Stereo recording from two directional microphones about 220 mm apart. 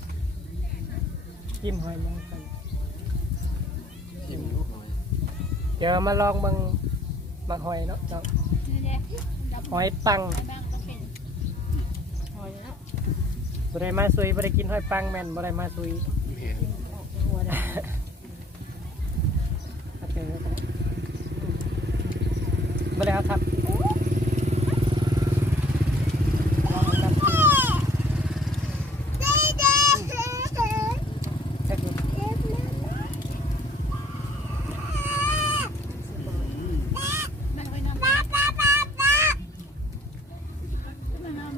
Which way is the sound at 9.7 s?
15° right (ahead or behind).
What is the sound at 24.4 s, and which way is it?
Vehicle, 30° right (ahead or behind).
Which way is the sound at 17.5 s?
10° right (ahead or behind).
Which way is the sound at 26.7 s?
10° right (ahead or behind).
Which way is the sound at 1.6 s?
20° right (ahead or behind).